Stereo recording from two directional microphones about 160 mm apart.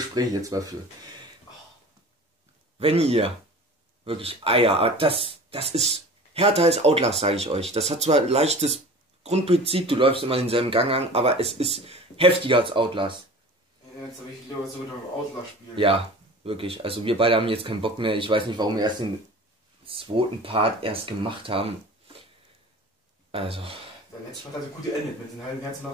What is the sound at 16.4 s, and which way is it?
Speech, 35° right (ahead or behind).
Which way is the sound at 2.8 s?
40° right (ahead or behind).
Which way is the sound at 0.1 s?
25° right (ahead or behind).